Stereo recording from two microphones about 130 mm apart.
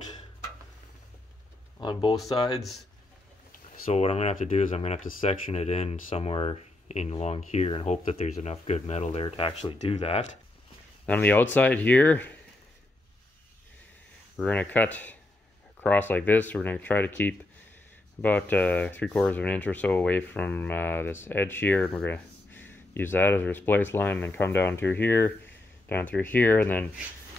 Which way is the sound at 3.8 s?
50° left (ahead or behind).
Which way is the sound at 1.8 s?
35° left (ahead or behind).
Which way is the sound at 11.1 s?
15° left (ahead or behind).